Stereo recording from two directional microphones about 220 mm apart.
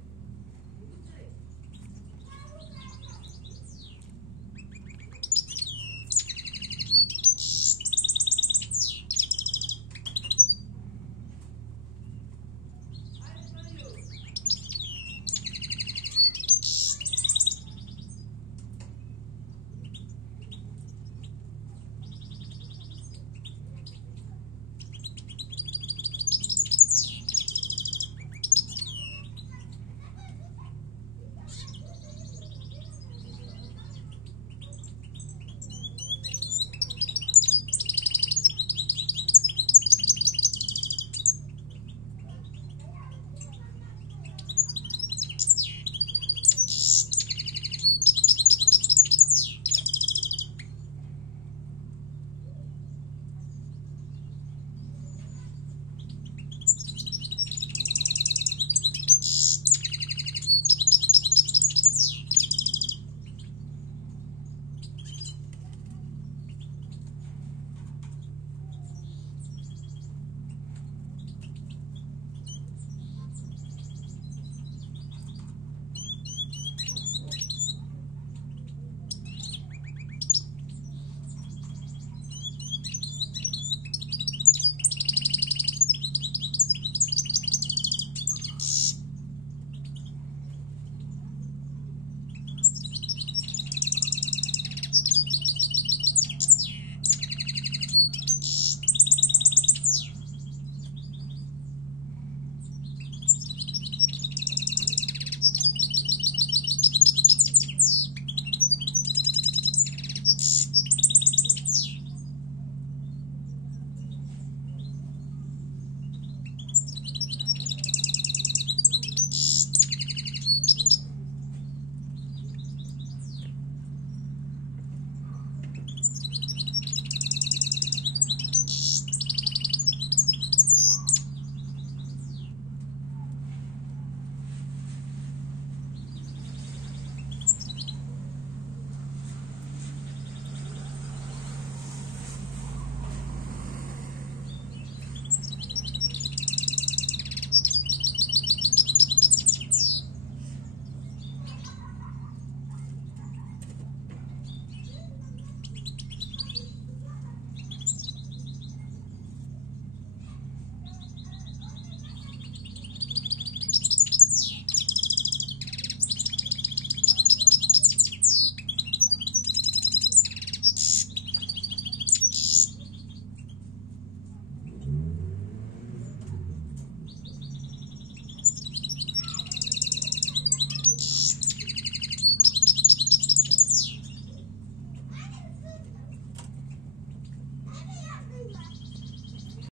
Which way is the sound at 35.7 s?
10° left (ahead or behind).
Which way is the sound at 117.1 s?
5° left (ahead or behind).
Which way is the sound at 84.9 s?
10° left (ahead or behind).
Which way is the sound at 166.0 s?
10° left (ahead or behind).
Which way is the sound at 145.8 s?
10° left (ahead or behind).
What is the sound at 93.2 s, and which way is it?
Bird, 10° left (ahead or behind).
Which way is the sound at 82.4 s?
5° left (ahead or behind).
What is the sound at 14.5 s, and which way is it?
Bird, 10° left (ahead or behind).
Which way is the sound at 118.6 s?
5° left (ahead or behind).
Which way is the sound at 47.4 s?
5° left (ahead or behind).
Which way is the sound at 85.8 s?
10° left (ahead or behind).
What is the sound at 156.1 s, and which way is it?
Chirp, 5° left (ahead or behind).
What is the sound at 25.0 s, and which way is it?
Chirp, 10° left (ahead or behind).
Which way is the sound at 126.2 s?
5° left (ahead or behind).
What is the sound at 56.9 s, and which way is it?
Bird, 10° left (ahead or behind).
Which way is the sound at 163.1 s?
5° left (ahead or behind).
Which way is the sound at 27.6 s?
10° left (ahead or behind).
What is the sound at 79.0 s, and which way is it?
Bird, 10° left (ahead or behind).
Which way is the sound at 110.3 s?
10° left (ahead or behind).